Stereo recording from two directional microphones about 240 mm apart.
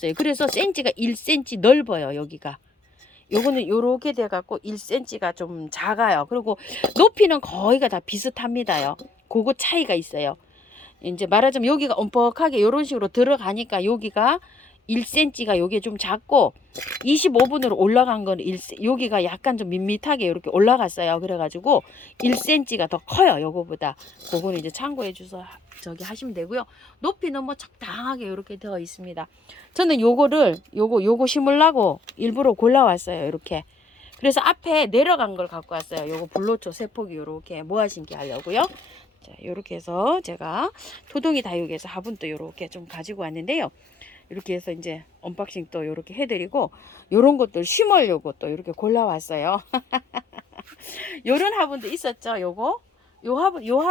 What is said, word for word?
그래서 센치가 일 센치 넓어요. 여기가 요거는 요렇게 돼 갖고 일 센치가 좀 작아요. 그리고 높이는 거의가 다 비슷합니다요. 그거 차이가 있어요. 이제 말하자면 여기가 엄뻑하게 요런 식으로 들어가니까 여기가 일 센치가 요게 좀 작고 이십오 분으로 올라간 거는 일 센치, 여기가 약간 좀 밋밋하게 이렇게 올라갔어요. 그래가지고 일 센치가 더 커요. 요거보다. 그거는 이제 참고해 주셔서 저기 하시면 되고요. 높이는 뭐 적당하게 이렇게 되어 있습니다. 저는 요거를 요거 요거 심으려고 일부러 골라왔어요. 이렇게. 그래서 앞에 내려간 걸 갖고 왔어요. 요거 불로초 세포기 요렇게 모아 심기 하려고요. 자, 요렇게 해서 제가 토동이 다육에서 화분도 요렇게 좀 가지고 왔는데요. 이렇게 해서 이제 언박싱 또 이렇게 해드리고 요런 것들 심으려고 또 이렇게 골라왔어요. 요런 화분도 있었죠. 요거 요 화분 요 화분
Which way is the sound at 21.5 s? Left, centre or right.
Centre.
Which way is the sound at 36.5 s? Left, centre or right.
Centre.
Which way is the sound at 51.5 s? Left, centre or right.
Centre.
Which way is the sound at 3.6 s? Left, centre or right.
Centre.